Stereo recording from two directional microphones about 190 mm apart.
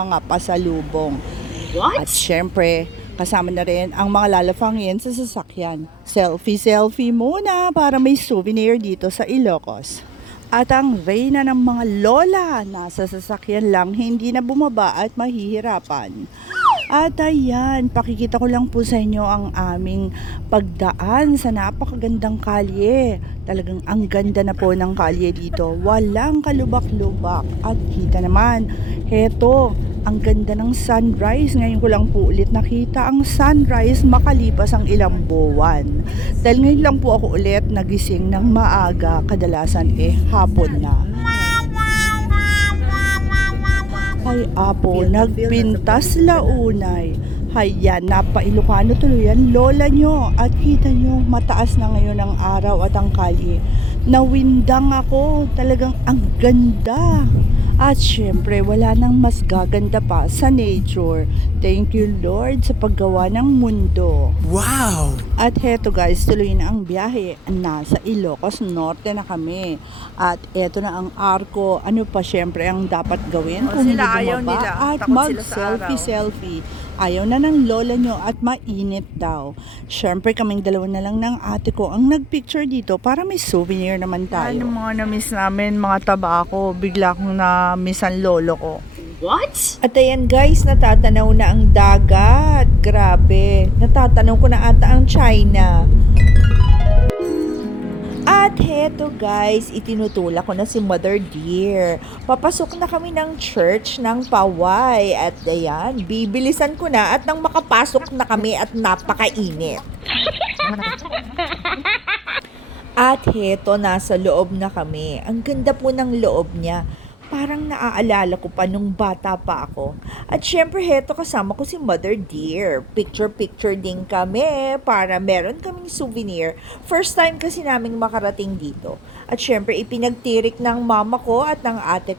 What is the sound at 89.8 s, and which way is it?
Speech, 40° right (ahead or behind).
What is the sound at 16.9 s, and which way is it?
A woman's voice, 35° right (ahead or behind).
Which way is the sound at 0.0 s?
45° right (ahead or behind).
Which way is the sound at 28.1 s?
40° right (ahead or behind).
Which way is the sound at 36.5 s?
50° right (ahead or behind).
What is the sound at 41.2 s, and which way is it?
Music, centre (ahead or behind).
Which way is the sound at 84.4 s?
5° left (ahead or behind).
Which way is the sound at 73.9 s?
5° right (ahead or behind).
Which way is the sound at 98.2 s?
35° right (ahead or behind).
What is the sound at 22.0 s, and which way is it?
A woman's voice, 45° right (ahead or behind).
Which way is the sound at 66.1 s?
40° right (ahead or behind).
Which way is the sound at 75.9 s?
30° right (ahead or behind).